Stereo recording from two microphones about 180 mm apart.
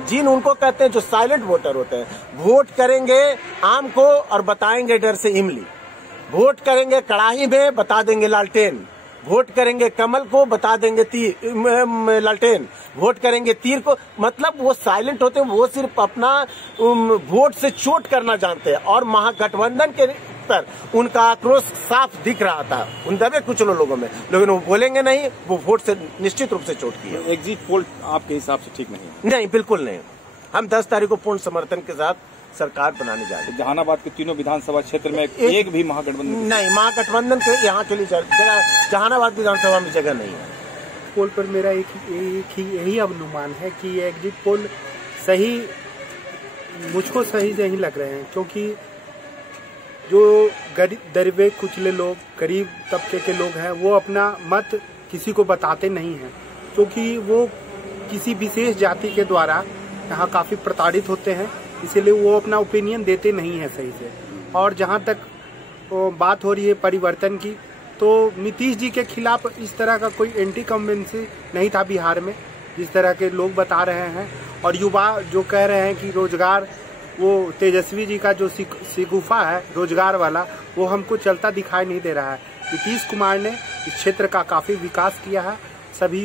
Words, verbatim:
जिन उनको कहते हैं जो साइलेंट वोटर होते हैं, वोट करेंगे आम को और बताएंगे डर से इमली, वोट करेंगे कड़ाही में बता देंगे लालटेन, वोट करेंगे कमल को बता देंगे तीर लालटेन, वोट करेंगे तीर को। मतलब वो साइलेंट होते हैं, वो सिर्फ अपना वोट से चोट करना जानते हैं। और महागठबंधन के पर उनका आक्रोश साफ दिख रहा था उन दबे कुचलो लोगों में, लेकिन वो बोलेंगे नहीं, वो वोट से निश्चित रूप से चोट किया। एग्जिट पोल आपके हिसाब से ठीक नहीं है? नहीं, बिल्कुल नहीं। हम दस तारीख को पूर्ण समर्थन के साथ सरकार बनाने जा रहे हैं। जहानाबाद के तीनों विधानसभा क्षेत्र में एक, एक भी महागठबंधन नहीं, महागठबंधन के यहाँ के लिए जहानाबाद विधानसभा में जगह नहीं है। पोल पर मेरा एक, एक ही यही अनुमान है कि ये एग्जिट पोल सही, मुझको सही नहीं लग रहे हैं, क्योंकि जो गरीब दरबे कुचले लोग, गरीब तबके के लोग हैं, वो अपना मत किसी को बताते नहीं हैं, क्योंकि वो किसी विशेष जाति के द्वारा यहाँ काफी प्रताड़ित होते हैं, इसीलिए वो अपना ओपिनियन देते नहीं है सही से। और जहाँ तक बात हो रही है परिवर्तन की, तो नीतीश जी के खिलाफ इस तरह का कोई एंटी कन्वेंसी नहीं था बिहार में, जिस तरह के लोग बता रहे हैं। और युवा जो कह रहे हैं कि रोजगार, वो तेजस्वी जी का जो सिगुफा है रोजगार वाला, वो हमको चलता दिखाई नहीं दे रहा है। नीतीश कुमार ने इस क्षेत्र का काफी विकास किया है। सभी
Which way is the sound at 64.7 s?
5° right (ahead or behind).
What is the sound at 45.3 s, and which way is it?
Speech, 5° right (ahead or behind).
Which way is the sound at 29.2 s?
10° right (ahead or behind).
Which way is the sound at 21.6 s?
5° right (ahead or behind).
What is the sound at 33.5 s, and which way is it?
A man's voice, 40° left (ahead or behind).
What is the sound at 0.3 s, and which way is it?
A man's voice, 5° right (ahead or behind).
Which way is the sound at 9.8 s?
5° right (ahead or behind).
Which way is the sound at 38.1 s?
5° right (ahead or behind).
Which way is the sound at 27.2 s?
30° left (ahead or behind).